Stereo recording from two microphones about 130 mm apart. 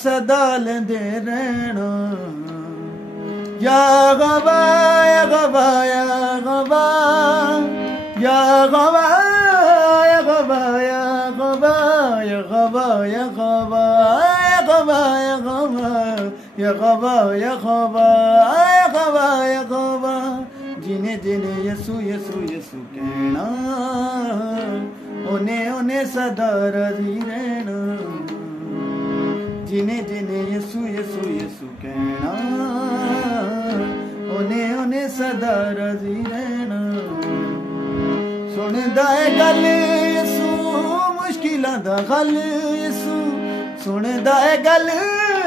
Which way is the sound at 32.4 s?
5° left (ahead or behind).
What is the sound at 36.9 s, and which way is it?
Music, 30° right (ahead or behind).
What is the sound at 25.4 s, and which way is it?
Music, centre (ahead or behind).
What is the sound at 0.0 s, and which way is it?
Mantra, 5° left (ahead or behind).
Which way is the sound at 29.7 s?
Centre (ahead or behind).